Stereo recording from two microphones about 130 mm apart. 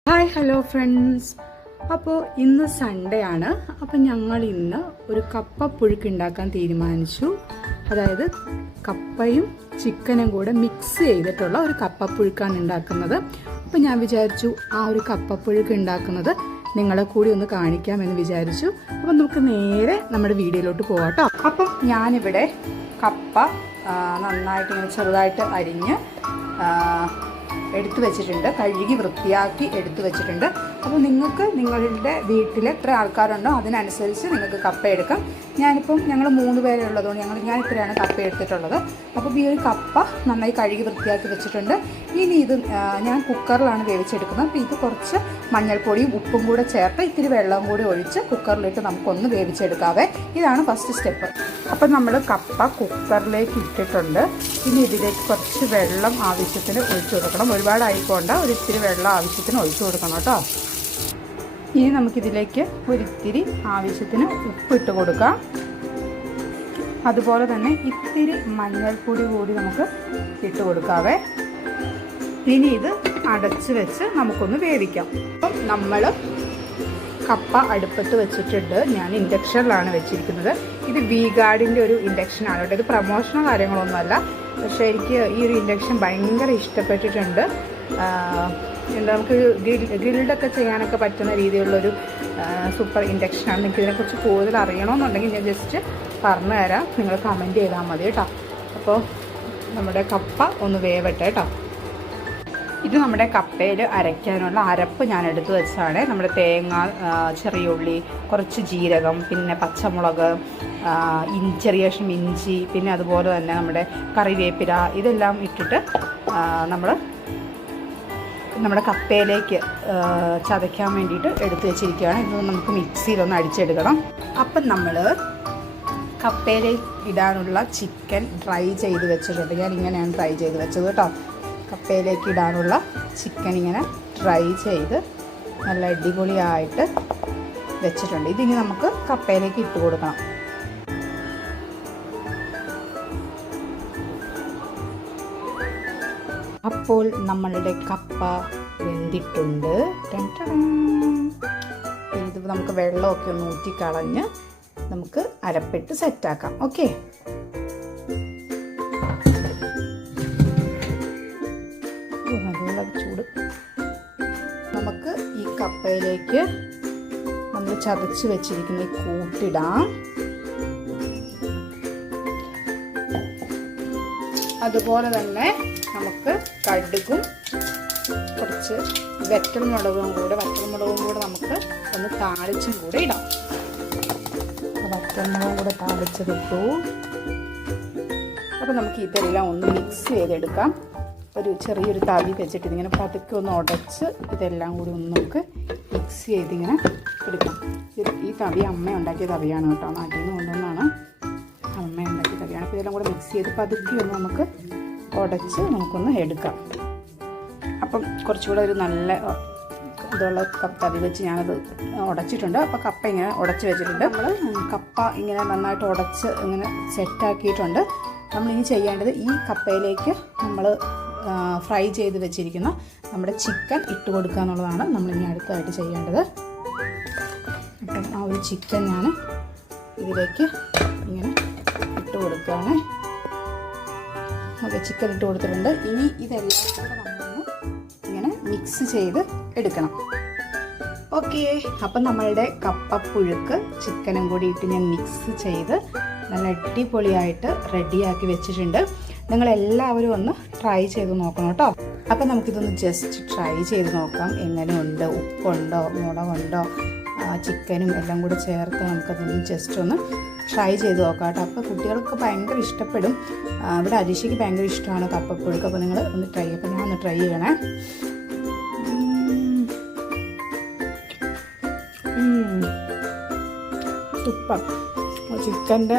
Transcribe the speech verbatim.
Hi hello friends, അപ്പോൾ ഇന്ന് Sunday ആണ്. അപ്പോൾ ഞങ്ങൾ ഇന്ന് ഒരു കപ്പ പുഴുക്ക് ഉണ്ടാക്കാൻ തീരുമാനിച്ചു. അതായത് കപ്പയും ചിക്കനും കൂടെ മിക്സ് ചെയ്തിട്ടുള്ള ഒരു കപ്പ പുഴുക്കാണ് ഉണ്ടാക്കുന്നത്. അപ്പോൾ ഞാൻ വിചാരിച്ചു ആ ഒരു കപ്പ പുഴുക്ക് ഉണ്ടാക്കുന്നത് നിങ്ങളെ കൂടി ഒന്ന് കാണിക്കാമെന്ന് വിചാരിച്ചു. അപ്പം നമുക്ക് നേരെ നമ്മുടെ വീഡിയോയിലോട്ട് പോകാം കേട്ടോ. അപ്പം ഞാനിവിടെ കപ്പ നന്നായിട്ട് ഇങ്ങനെ ചെറുതായിട്ട് അരിഞ്ഞ് എടുത്തു വെച്ചിട്ടുണ്ട്, കഴുകി വൃത്തിയാക്കി എടുത്തു വെച്ചിട്ടുണ്ട്. അപ്പോൾ നിങ്ങൾക്ക് നിങ്ങളുടെ വീട്ടിൽ എത്ര ആൾക്കാരുണ്ടോ അതിനനുസരിച്ച് നിങ്ങൾക്ക് കപ്പ എടുക്കാം. ഞാനിപ്പം ഞങ്ങൾ മൂന്ന് പേരെ ഉള്ളതുകൊണ്ട് ഞങ്ങൾ ഞാൻ ഇത്രയാണ് കപ്പ എടുത്തിട്ടുള്ളത്. അപ്പോൾ ഈ ഒരു കപ്പ നന്നായി കഴുകി വൃത്തിയാക്കി വെച്ചിട്ടുണ്ട്. ഇനി ഇത് ഞാൻ കുക്കറിലാണ് വേവിച്ചെടുക്കുന്നത്. അപ്പോൾ ഇത് കുറച്ച് മഞ്ഞൾപ്പൊടിയും ഉപ്പും കൂടെ ചേർത്ത് ഇത്തിരി വെള്ളവും കൂടി ഒഴിച്ച് കുക്കറിലിട്ട് നമുക്കൊന്ന് വേവിച്ചെടുക്കാവേ. ഇതാണ് ഫസ്റ്റ് സ്റ്റെപ്പ്. അപ്പം നമ്മൾ കപ്പ കുക്കറിലേക്ക് ഇട്ടിട്ടുണ്ട്. ഇനി ഇതിലേക്ക് കുറച്ച് വെള്ളം ആവശ്യത്തിന് ഒഴിച്ചു കൊടുക്കണം. ഒരുപാട് ആയിക്കോണ്ട, ഒരു ഇത്തിരി വെള്ളം ആവശ്യത്തിന് ഒഴിച്ചു കൊടുക്കണം കേട്ടോ. ഇനി നമുക്കിതിലേക്ക് ഒരിത്തിരി ആവശ്യത്തിന് ഉപ്പിട്ട് കൊടുക്കാം. അതുപോലെ തന്നെ ഇത്തിരി മഞ്ഞൾപ്പൊടി കൂടി നമുക്ക് ഇട്ട് കൊടുക്കാവേ. ഇനി ഇത് അടച്ച് വെച്ച് നമുക്കൊന്ന് വേവിക്കാം. അപ്പം നമ്മൾ കപ്പ അടുപ്പത്ത് വെച്ചിട്ടുണ്ട്. ഞാൻ ഇൻഡക്ഷനിലാണ് വെച്ചിരിക്കുന്നത്. ഇത് വീഗാർഡിൻ്റെ ഒരു ഇൻഡക്ഷനാണ് കേട്ടോ. ഇത് പ്രമോഷനോ കാര്യങ്ങളൊന്നുമല്ല, പക്ഷേ എനിക്ക് ഈ ഒരു ഇൻഡക്ഷൻ ഭയങ്കര ഇഷ്ടപ്പെട്ടിട്ടുണ്ട്. എന്താ നമുക്ക് ഗ്രിൽ ഗ്രിൽഡൊക്കെ ചെയ്യാനൊക്കെ പറ്റുന്ന രീതിയിലുള്ളൊരു സൂപ്പർ ഇൻഡക്ഷനാണ്. നിങ്ങൾക്ക് ഇതിനെക്കുറിച്ച് കൂടുതൽ അറിയണമെന്നുണ്ടെങ്കിൽ ഞാൻ ജസ്റ്റ് പറഞ്ഞു തരാം, നിങ്ങൾ കമൻറ്റ് ചെയ്താൽ മതി കേട്ടോ. അപ്പോൾ നമ്മുടെ കപ്പ ഒന്ന് വേവട്ടെ കേട്ടോ. ഇത് നമ്മുടെ കപ്പയിൽ അരയ്ക്കാനുള്ള അരപ്പ് ഞാൻ എടുത്തു വെച്ചതാണ്. നമ്മുടെ തേങ്ങ, ചെറിയുള്ളി, കുറച്ച് ജീരകം, പിന്നെ പച്ചമുളക്, ചെറിയ കഷ്ണം ഇഞ്ചി, പിന്നെ അതുപോലെ തന്നെ നമ്മുടെ കറിവേപ്പില, ഇതെല്ലാം ഇട്ടിട്ട് നമ്മൾ നമ്മുടെ കപ്പയിലേക്ക് ചതയ്ക്കാൻ വേണ്ടിയിട്ട് എടുത്തു വെച്ചിരിക്കുകയാണ്. ഇത് നമുക്ക് മിക്സിയിലൊന്ന് അടിച്ചെടുക്കണം. അപ്പം നമ്മൾ കപ്പയിലേക്ക് ഇടാനുള്ള ചിക്കൻ ഡ്രൈ ചെയ്ത് വെച്ചിട്ടുണ്ട്. ഞാൻ ഇങ്ങനെയാണ് ഡ്രൈ ചെയ്ത് വെച്ചത് കേട്ടോ. കപ്പയിലേക്ക് ഇടാനുള്ള ചിക്കൻ ഇങ്ങനെ ഡ്രൈ ചെയ്ത് നല്ല അടിപൊളിയായിട്ട് വെച്ചിട്ടുണ്ട്. ഇതിനി നമുക്ക് കപ്പയിലേക്ക് ഇട്ട് കൊടുക്കണം. അപ്പോൾ നമ്മളുടെ കപ്പ വെന്തിട്ടുണ്ട്. ഇത് നമുക്ക് വെള്ളമൊക്കെ ഒന്ന് ഊറ്റിക്കളഞ്ഞ് നമുക്ക് അരപ്പിട്ട് സെറ്റാക്കാം. ഓക്കെ, നല്ല ചൂട്. നമുക്ക് ഈ കപ്പയിലേക്ക് നമ്മൾ ചതച്ച് വെച്ചിരിക്കുന്ന ഈ കൂട്ടിടാം. അതുപോലെ തന്നെ നമുക്ക് കടുകും കുറച്ച് വറ്റൽമുളകും കൂടെ വറ്റൽമുളകും കൂടെ നമുക്ക് ഒന്ന് താളിച്ചും കൂടെ ഇടാം. വറ്റൽമുളകും കൂടെ താളിച്ചതിട്ടു. അപ്പോൾ നമുക്ക് ഇതെല്ലാം ഒന്ന് മിക്സ് ചെയ്തെടുക്കാം. ഒരു ചെറിയൊരു തവി വെച്ചിട്ട് ഇതിങ്ങനെ പതുക്കെ ഒന്ന് ഉടച്ച് ഇതെല്ലാം കൂടി ഒന്ന് നമുക്ക് മിക്സ് ചെയ്തിങ്ങനെ എടുക്കാം. ഈ തവി അമ്മ ഉണ്ടാക്കിയ തവിയാണ് കേട്ടോ, നാട്ടിൽ നിന്ന് കൊണ്ടുവന്നാണ്. അമ്മ ഉണ്ടാക്കിയ തവിയാണ്. അപ്പോൾ ഇതെല്ലാം കൂടെ മിക്സ് ചെയ്ത് പതുക്കെ ഒന്ന് നമുക്ക് ഉടച്ച് നമുക്കൊന്ന് എടുക്കാം. അപ്പം കുറച്ചുകൂടെ ഒരു നല്ല ഇതുള്ള തവി വെച്ച് ഞാനത് ഉടച്ചിട്ടുണ്ട്. അപ്പോൾ കപ്പ ഇങ്ങനെ ഉടച്ച് വെച്ചിട്ടുണ്ട്. നമ്മൾ കപ്പ ഇങ്ങനെ നന്നായിട്ട് ഉടച്ച് ഇങ്ങനെ സെറ്റാക്കിയിട്ടുണ്ട്. നമ്മളിനി ചെയ്യേണ്ടത് ഈ കപ്പയിലേക്ക് നമ്മൾ ഫ്രൈ ചെയ്ത് വെച്ചിരിക്കുന്ന നമ്മുടെ ചിക്കൻ ഇട്ട് കൊടുക്കുക എന്നുള്ളതാണ് നമ്മളിനി അടുത്തതായിട്ട് ചെയ്യേണ്ടത്. അപ്പം ആ ഒരു ചിക്കൻ ഞാൻ ഇതിലേക്ക് ഇങ്ങനെ ഇട്ട് കൊടുക്കുകയാണ്. ഓക്കെ, ചിക്കൻ ഇട്ട് കൊടുത്തിട്ടുണ്ട്. ഇനി ഇതെല്ലാം കൂടെ നമ്മളൊന്ന് ഇങ്ങനെ മിക്സ് ചെയ്ത് എടുക്കണം. ഓക്കെ, അപ്പം നമ്മളുടെ കപ്പപ്പുഴുക്ക് ചിക്കനും കൂടി ഇട്ട് ഞാൻ മിക്സ് ചെയ്ത് നല്ല അടിപൊളിയായിട്ട് റെഡിയാക്കി വെച്ചിട്ടുണ്ട്. നിങ്ങളെല്ലാവരും ഒന്ന് ട്രൈ ചെയ്ത് നോക്കണം കേട്ടോ. അപ്പം നമുക്കിതൊന്ന് ജസ്റ്റ് ട്രൈ ചെയ്ത് നോക്കാം എങ്ങനെയുണ്ട്, ഉപ്പുണ്ടോ, മുളകുണ്ടോ, ചിക്കനും എല്ലാം കൂടെ ചേർത്ത് നമുക്കതൊന്ന് ജസ്റ്റ് ഒന്ന് ട്രൈ ചെയ്ത് നോക്കാം കേട്ടോ. അപ്പോൾ കുട്ടികൾക്ക് ഭയങ്കര ഇഷ്ടപ്പെടും. ഇവിടെ അരിശയ്ക്ക് ഭയങ്കര ഇഷ്ടമാണ് കപ്പപ്പുഴുക്ക്. അപ്പോൾ നിങ്ങൾ ഒന്ന് ട്രൈ ചെയ്യുക. അപ്പോൾ ഞാൻ ഒന്ന് ട്രൈ ചെയ്യണേ. സൂപ്പർ. ചിക്കൻ്റെ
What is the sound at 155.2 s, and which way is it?
Speech, centre (ahead or behind).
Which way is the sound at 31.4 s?
Centre (ahead or behind).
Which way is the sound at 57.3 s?
5° left (ahead or behind).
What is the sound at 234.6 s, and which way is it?
Music, centre (ahead or behind).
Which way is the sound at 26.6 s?
Centre (ahead or behind).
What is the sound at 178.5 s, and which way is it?
Speech, 5° right (ahead or behind).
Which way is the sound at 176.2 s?
Centre (ahead or behind).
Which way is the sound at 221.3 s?
Centre (ahead or behind).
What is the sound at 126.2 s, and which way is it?
Speech, centre (ahead or behind).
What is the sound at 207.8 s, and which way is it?
Music, 5° left (ahead or behind).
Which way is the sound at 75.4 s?
Centre (ahead or behind).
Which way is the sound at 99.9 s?
10° left (ahead or behind).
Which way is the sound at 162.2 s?
Centre (ahead or behind).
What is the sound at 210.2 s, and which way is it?
Music, centre (ahead or behind).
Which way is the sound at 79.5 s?
5° left (ahead or behind).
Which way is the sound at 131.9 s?
Centre (ahead or behind).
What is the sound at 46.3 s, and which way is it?
Speech, centre (ahead or behind).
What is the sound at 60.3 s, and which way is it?
Speech, centre (ahead or behind).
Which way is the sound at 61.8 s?
Centre (ahead or behind).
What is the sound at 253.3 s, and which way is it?
Speech, centre (ahead or behind).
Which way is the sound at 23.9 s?
Centre (ahead or behind).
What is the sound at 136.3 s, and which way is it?
Speech, 5° left (ahead or behind).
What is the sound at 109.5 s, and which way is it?
A woman's voice, centre (ahead or behind).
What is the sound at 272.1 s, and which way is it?
Jingle, centre (ahead or behind).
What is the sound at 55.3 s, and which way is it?
Speech, centre (ahead or behind).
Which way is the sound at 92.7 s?
10° left (ahead or behind).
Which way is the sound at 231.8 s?
Centre (ahead or behind).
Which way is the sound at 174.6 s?
Centre (ahead or behind).